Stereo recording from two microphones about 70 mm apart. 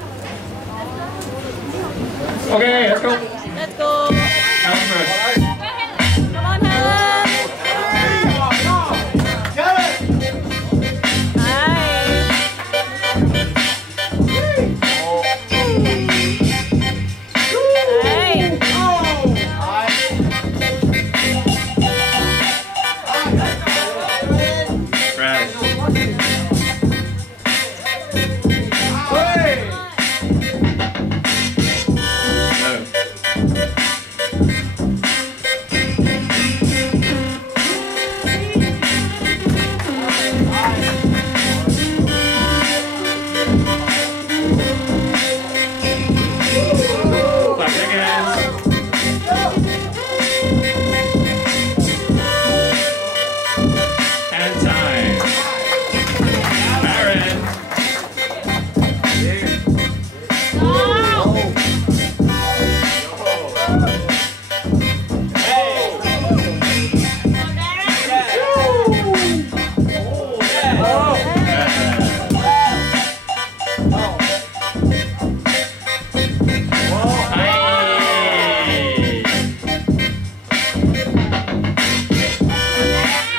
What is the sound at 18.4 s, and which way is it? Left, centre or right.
Music, centre.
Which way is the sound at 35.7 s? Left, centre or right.
Left.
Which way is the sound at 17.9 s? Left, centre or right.
Left.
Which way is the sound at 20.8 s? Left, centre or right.
Left.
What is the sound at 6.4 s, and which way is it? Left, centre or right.
Music, left.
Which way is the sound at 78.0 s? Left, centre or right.
Centre.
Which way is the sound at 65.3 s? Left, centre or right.
Left.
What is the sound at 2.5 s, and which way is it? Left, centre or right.
Speech, centre.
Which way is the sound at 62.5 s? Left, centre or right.
Left.